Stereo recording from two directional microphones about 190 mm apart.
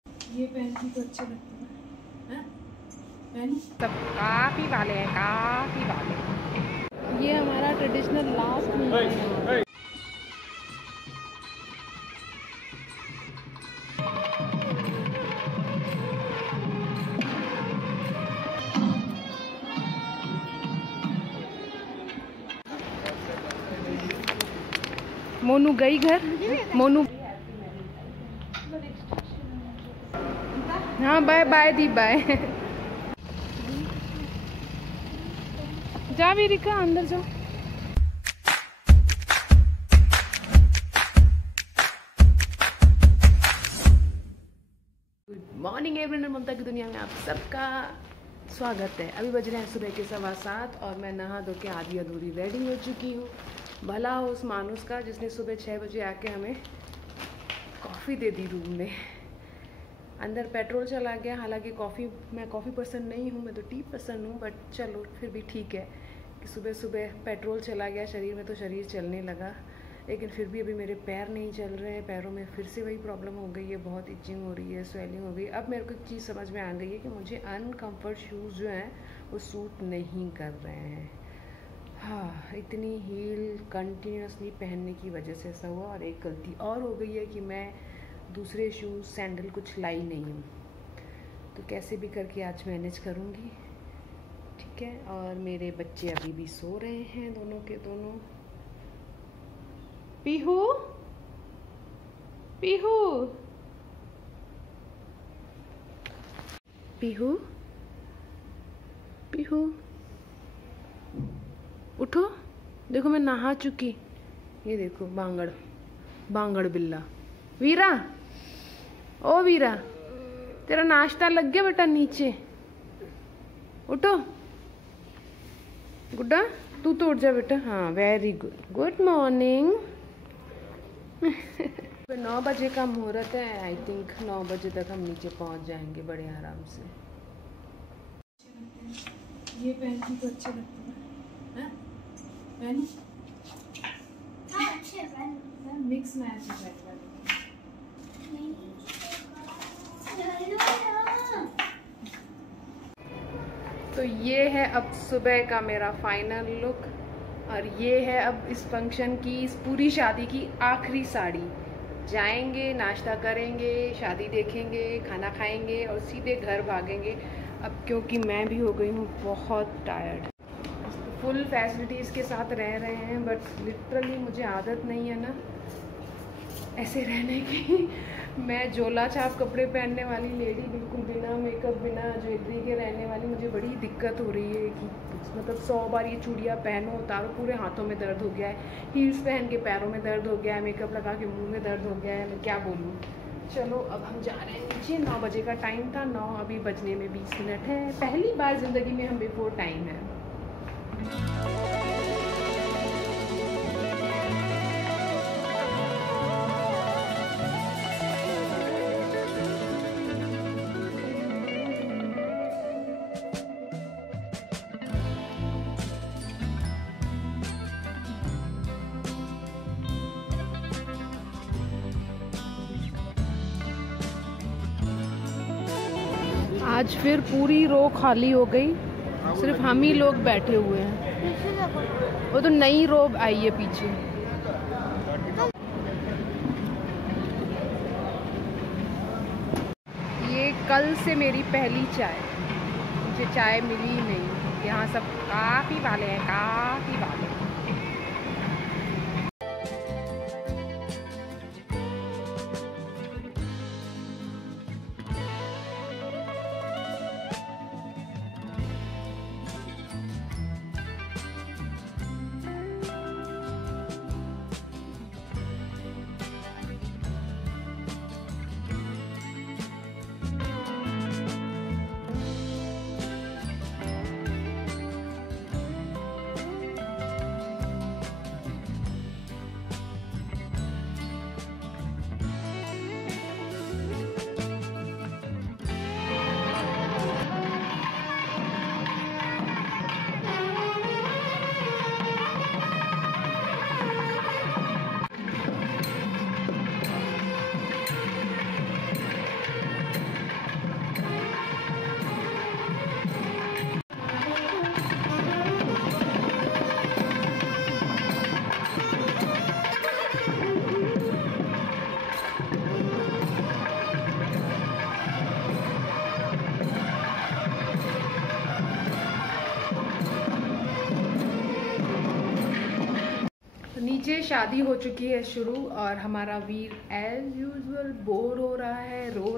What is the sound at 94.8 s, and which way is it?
A woman's voice, 5° left (ahead or behind).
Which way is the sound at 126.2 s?
5° left (ahead or behind).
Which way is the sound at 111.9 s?
5° left (ahead or behind).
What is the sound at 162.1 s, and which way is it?
A woman's voice, centre (ahead or behind).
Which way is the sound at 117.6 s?
10° left (ahead or behind).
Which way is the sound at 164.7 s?
Centre (ahead or behind).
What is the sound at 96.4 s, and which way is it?
Speech, 45° left (ahead or behind).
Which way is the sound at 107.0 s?
Centre (ahead or behind).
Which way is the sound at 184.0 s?
5° left (ahead or behind).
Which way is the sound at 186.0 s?
Centre (ahead or behind).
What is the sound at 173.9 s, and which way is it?
A woman's voice, 10° left (ahead or behind).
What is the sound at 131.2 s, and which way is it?
Speech, 5° left (ahead or behind).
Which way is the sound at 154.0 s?
5° left (ahead or behind).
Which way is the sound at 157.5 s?
5° left (ahead or behind).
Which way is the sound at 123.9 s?
5° left (ahead or behind).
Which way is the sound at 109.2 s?
Centre (ahead or behind).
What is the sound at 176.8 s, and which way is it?
A woman's voice, 10° left (ahead or behind).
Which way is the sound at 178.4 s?
5° left (ahead or behind).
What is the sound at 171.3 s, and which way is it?
A woman's voice, 10° left (ahead or behind).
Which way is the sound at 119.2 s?
10° left (ahead or behind).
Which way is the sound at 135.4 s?
15° left (ahead or behind).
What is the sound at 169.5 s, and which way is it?
A woman's voice, 5° left (ahead or behind).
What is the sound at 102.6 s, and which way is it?
A woman's voice, centre (ahead or behind).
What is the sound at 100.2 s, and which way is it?
A woman's voice, centre (ahead or behind).